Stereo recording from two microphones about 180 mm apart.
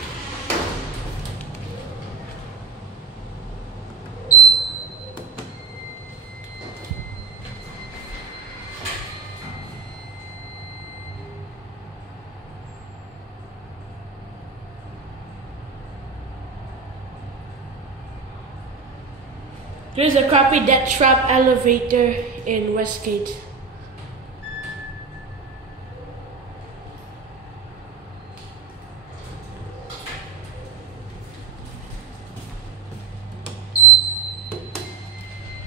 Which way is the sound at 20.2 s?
40° right (ahead or behind).